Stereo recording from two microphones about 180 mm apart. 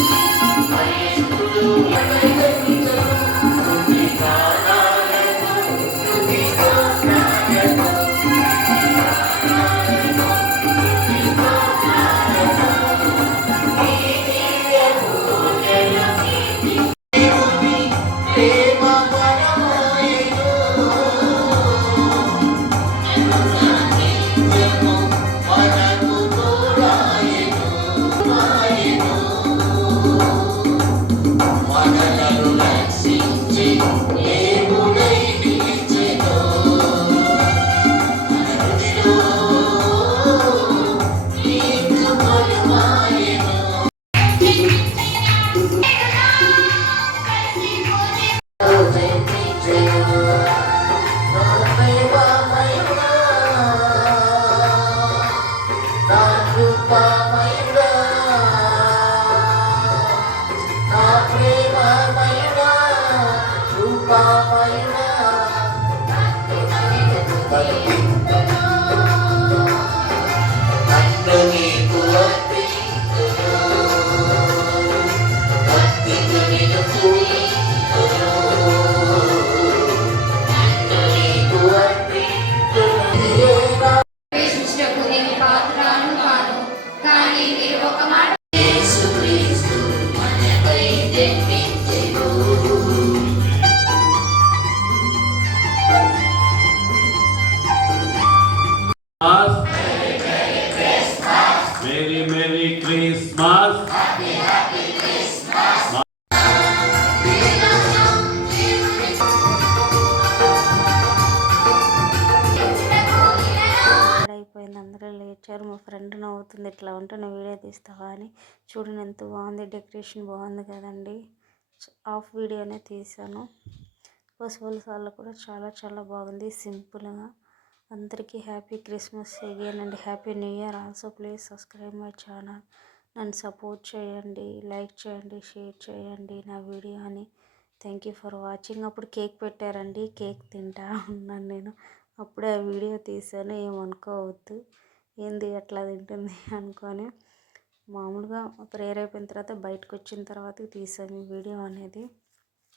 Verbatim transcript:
Merry Merry Christmas. Happy Happy Christmas. అయిపోయింది, అందరూ లేచారు. మా ఫ్రెండ్ నవ్వుతుంది, ఇట్లా ఉంటే వీడియో తీస్తావా అని. చూడండి ఎంత బాగుంది, డెకరేషన్ బాగుంది కదండి. హాఫ్ వీడియోనే తీసాను. పసుపుల సార్లు కూడా చాలా చాలా బాగుంది సింపుల్గా. అందరికీ happy Christmas again and happy new year also. Please subscribe my channel. నన్ను సపోర్ట్ చేయండి, లైక్ చేయండి, షేర్ చేయండి నా వీడియోని. Thank you for watching. అప్పుడు కేక్ పెట్టారండి, కేక్ తింటా ఉన్నాను నేను. అప్పుడే ఆ వీడియో తీసాను, ఏమనుకోవద్దు. ఏంది అట్లా తింటుంది అనుకొని. మామూలుగా ప్రేయర్ అయిపోయిన తర్వాత బయటకు వచ్చిన తర్వాత తీసాను ఈ వీడియో అనేది.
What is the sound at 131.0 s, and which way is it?
Speech, 30° right (ahead or behind).